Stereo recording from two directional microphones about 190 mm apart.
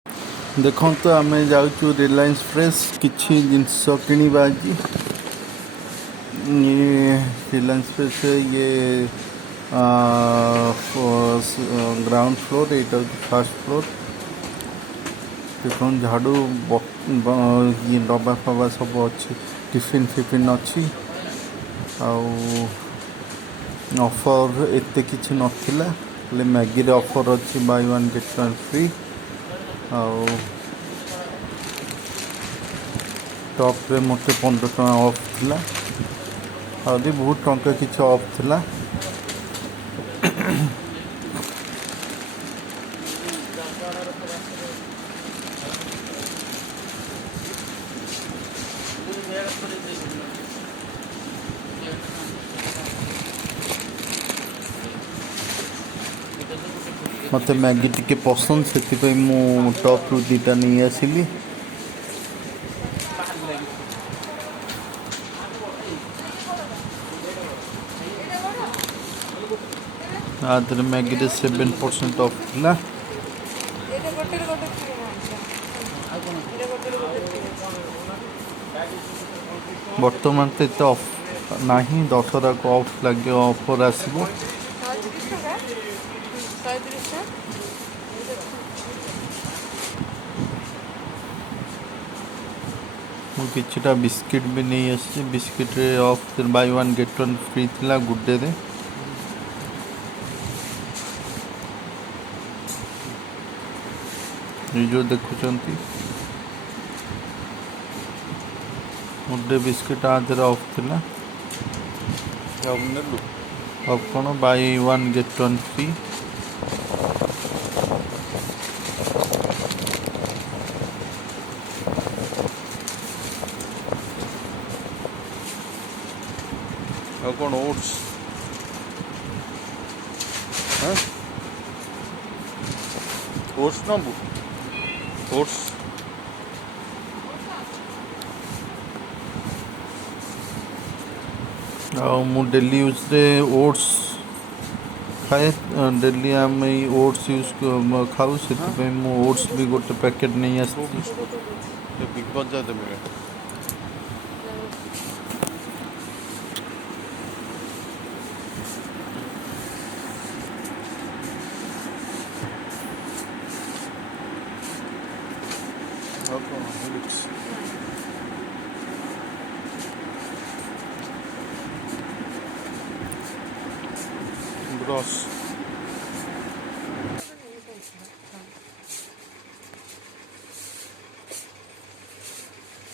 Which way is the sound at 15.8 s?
15° right (ahead or behind).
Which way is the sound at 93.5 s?
5° right (ahead or behind).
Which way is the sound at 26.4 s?
20° right (ahead or behind).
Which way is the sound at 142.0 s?
10° right (ahead or behind).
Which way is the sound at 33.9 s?
15° right (ahead or behind).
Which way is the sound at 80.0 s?
5° right (ahead or behind).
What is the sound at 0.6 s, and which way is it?
Speech, 25° right (ahead or behind).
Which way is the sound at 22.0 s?
20° right (ahead or behind).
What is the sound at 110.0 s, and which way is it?
Speech, 5° right (ahead or behind).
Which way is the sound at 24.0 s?
20° right (ahead or behind).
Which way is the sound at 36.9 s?
15° right (ahead or behind).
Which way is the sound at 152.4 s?
5° left (ahead or behind).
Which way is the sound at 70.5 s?
Centre (ahead or behind).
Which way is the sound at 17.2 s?
15° right (ahead or behind).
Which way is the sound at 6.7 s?
15° right (ahead or behind).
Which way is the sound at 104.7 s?
5° right (ahead or behind).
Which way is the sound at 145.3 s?
10° right (ahead or behind).